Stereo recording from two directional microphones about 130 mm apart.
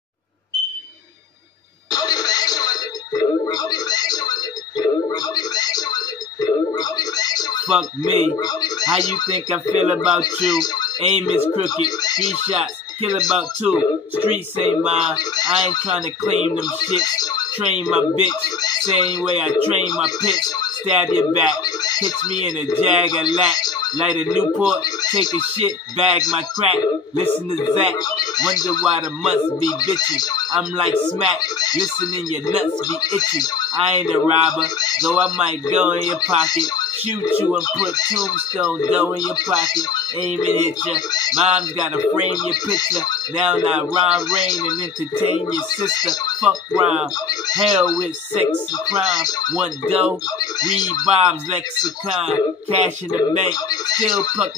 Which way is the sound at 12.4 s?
50° right (ahead or behind).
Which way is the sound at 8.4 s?
30° left (ahead or behind).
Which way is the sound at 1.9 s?
30° left (ahead or behind).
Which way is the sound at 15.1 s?
30° left (ahead or behind).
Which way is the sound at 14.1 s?
15° right (ahead or behind).